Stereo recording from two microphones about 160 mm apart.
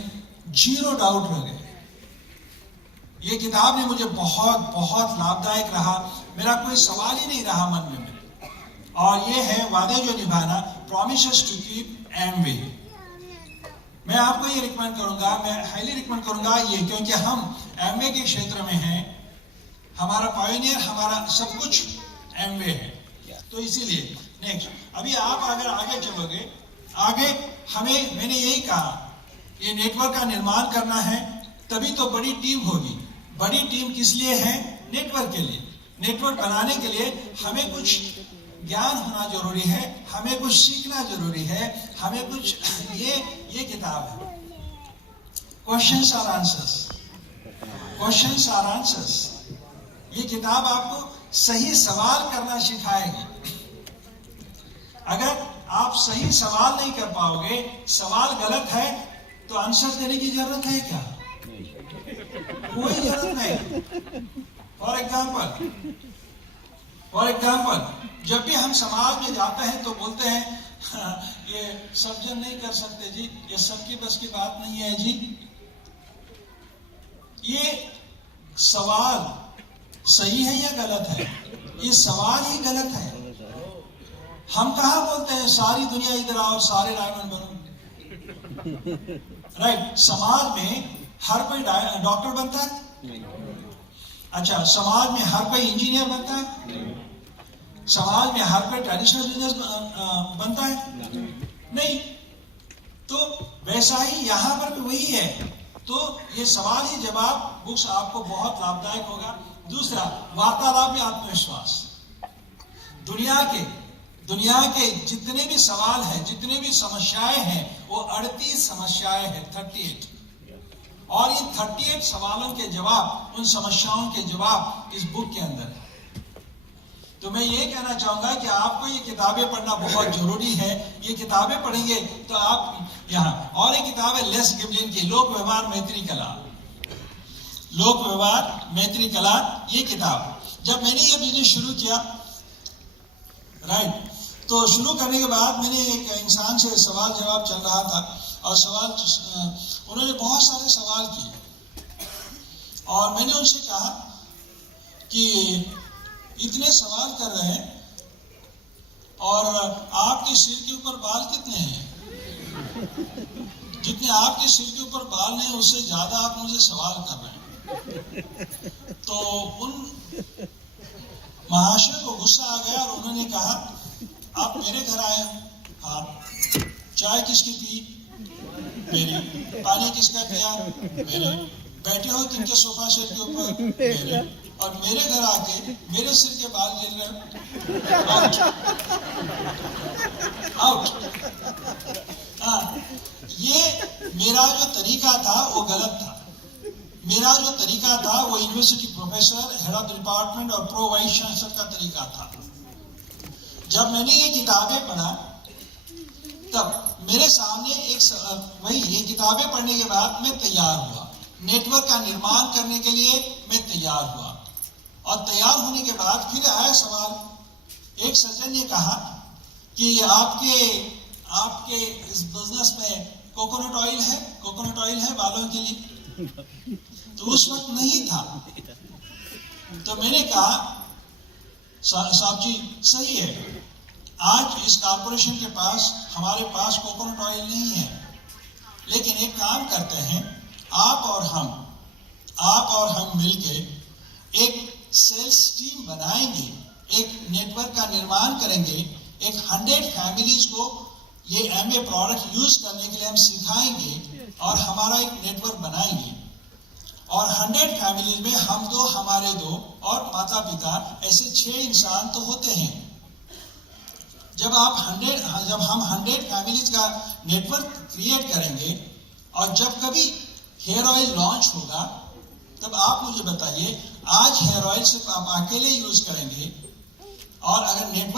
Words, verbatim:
Zero doubt रह गए। ये किताब ने मुझे बहुत बहुत लाभदायक रहा, मेरा कोई सवाल ही नहीं रहा मन में मेरे। और ये है वादे जो निभाना, प्रॉमिसेस टू कीप एमवे। मैं आपको ये रिकमेंड करूंगा, मैं हाईली रिकमेंड करूंगा ये, क्योंकि हम एमवे के क्षेत्र में हैं, हमारा पायोनियर, हमारा सब कुछ एमवे है, तो इसीलिए नेक्स्ट। अभी आप अगर आगे चलोगे, आगे हमें, मैंने यही कहा, ये नेटवर्क का निर्माण करना है, तभी तो बड़ी टीम होगी। बड़ी टीम किस लिए है? नेटवर्क के लिए। नेटवर्क बनाने के लिए हमें कुछ ज्ञान होना जरूरी है, हमें कुछ सीखना जरूरी है, हमें कुछ, ये ये किताब है, questions are answers, questions are answers. ये किताब आपको सही सवाल करना सिखाएगी। अगर आप सही सवाल नहीं कर पाओगे, सवाल गलत है, तो आंसर देने की जरूरत है क्या? कोई जरूरत नहीं। फॉर एग्जाम्पल फॉर एग्जाम्पल जब भी हम समाज में जाते हैं तो बोलते हैं ये सब जन नहीं कर सकते जी, ये सबकी बस की बात नहीं है जी। ये सवाल सही है या गलत है? ये सवाल ही गलत है। हम कहाँ बोलते हैं सारी दुनिया इधर आओ, सारे डायमंड बनो, राइट right? समाज में हर कोई डॉक्टर बनता है? अच्छा, समाज में हर कोई इंजीनियर बनता है? समाज में हर कोई ट्रेडिशनल बिजनेस बनता है? नहीं। तो वैसा ही यहाँ पर भी वही है। तो ये सवाल ही जवाब बुक्स आपको बहुत लाभदायक होगा। दूसरा, वार्तालाप में आत्मविश्वास। दुनिया के दुनिया के जितने भी सवाल हैं, जितने भी समस्याएं हैं, वो अड़तीस समस्याएं हैं, अड़तीस। और इन अड़तीस सवालों के जवाब, उन समस्याओं के जवाब इस बुक के अंदर है। तो मैं ये कहना चाहूंगा कि आपको ये किताबें पढ़ना बहुत जरूरी है। ये किताबें पढ़ेंगे तो आप यहाँ, और एक किताब है लेस गिबलिन की, लोक व्यवहार मैत्री कला। लोक व्यवहार मैत्री कला, ये किताब जब मैंने ये बिजनेस शुरू किया, राइट, तो शुरू करने के बाद मैंने एक इंसान से सवाल जवाब चल रहा था, और सवाल उन्होंने बहुत सारे सवाल किए, और मैंने उनसे कहा कि इतने सवाल कर रहे हैं और आपके सिर के ऊपर बाल कितने हैं? जितने आपके सिर के ऊपर बाल हैं उससे ज्यादा आप मुझे सवाल कर रहे हैं। तो उन महाशय को गुस्सा आ गया और उन्होंने कहा, आप मेरे घर आए? हाँ। चाय किसकी पी? मेरी। पानी किसका पिया? मेरे। बैठे हो किनके सोफा सेट के ऊपर? मेरे। और मेरे घर आके मेरे सिर के बाल गिर रहे? Out, out. हाँ, ये मेरा जो तरीका था वो गलत था। मेरा जो तरीका था वो university professor, head of department और प्रो वाइस चांसलर का तरीका था। जब मैंने ये किताबें पढ़ा तब मेरे सामने एक वही ये किताबें पढ़ने के बाद मैं तैयार हुआ, नेटवर्क का निर्माण करने के लिए मैं तैयार हुआ। और तैयार होने के बाद फिर आया सवाल, एक सज्जन ने कहा कि आपके आपके इस बिजनेस में कोकोनट ऑयल है? कोकोनट ऑयल है बालों के लिए? तो उस वक्त नहीं था। तो मैंने कहा, साहब जी सही है, आज इस कॉर्पोरेशन के पास, हमारे पास कोकोनट ऑयल नहीं है, लेकिन एक काम करते हैं, आप और हम आप और हम मिलके एक सेल्स टीम बनाएंगे, एक नेटवर्क का निर्माण करेंगे, एक हंड्रेड फैमिलीज को ये एमवे प्रोडक्ट यूज करने के लिए हम सिखाएंगे और हमारा एक नेटवर्क बनाएंगे। और हंड्रेड फैमिलीज में हम दो, हमारे दो और माता पिता, ऐसे छह इंसान तो होते हैं। जब आप हंड्रेड जब हम हंड्रेड फैमिलीज का नेटवर्क क्रिएट करेंगे और जब कभी हेयर ऑयल लॉन्च होगा तब आप मुझे बताइए, आज हेयर ऑयल सिर्फ आप अकेले यूज करेंगे और अगर नेटवर्क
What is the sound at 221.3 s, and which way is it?
A man's voice, 35° left (ahead or behind).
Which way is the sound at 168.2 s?
60° right (ahead or behind).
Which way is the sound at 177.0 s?
35° left (ahead or behind).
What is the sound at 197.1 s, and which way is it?
A man's voice, 35° left (ahead or behind).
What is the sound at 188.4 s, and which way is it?
Speech, 70° right (ahead or behind).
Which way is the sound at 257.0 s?
35° left (ahead or behind).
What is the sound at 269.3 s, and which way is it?
A man's voice, 30° left (ahead or behind).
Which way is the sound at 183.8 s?
60° right (ahead or behind).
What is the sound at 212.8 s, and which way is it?
A man's voice, 35° left (ahead or behind).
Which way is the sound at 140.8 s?
40° left (ahead or behind).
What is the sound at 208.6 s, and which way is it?
A man's voice, 35° left (ahead or behind).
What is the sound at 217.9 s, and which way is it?
A man's voice, 30° left (ahead or behind).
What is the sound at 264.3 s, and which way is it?
A man's voice, 30° left (ahead or behind).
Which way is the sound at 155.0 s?
30° left (ahead or behind).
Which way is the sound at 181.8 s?
35° left (ahead or behind).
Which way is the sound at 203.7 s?
30° left (ahead or behind).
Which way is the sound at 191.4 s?
55° right (ahead or behind).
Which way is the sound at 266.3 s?
30° left (ahead or behind).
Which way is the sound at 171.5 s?
35° left (ahead or behind).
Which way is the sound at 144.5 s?
30° left (ahead or behind).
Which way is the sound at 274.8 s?
30° left (ahead or behind).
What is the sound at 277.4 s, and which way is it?
A man's voice, 30° left (ahead or behind).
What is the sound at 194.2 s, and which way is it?
A man's voice, 35° left (ahead or behind).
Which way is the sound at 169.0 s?
40° left (ahead or behind).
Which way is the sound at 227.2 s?
40° left (ahead or behind).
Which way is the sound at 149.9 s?
30° left (ahead or behind).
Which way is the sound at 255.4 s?
35° left (ahead or behind).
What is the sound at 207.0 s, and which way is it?
A man's voice, 35° left (ahead or behind).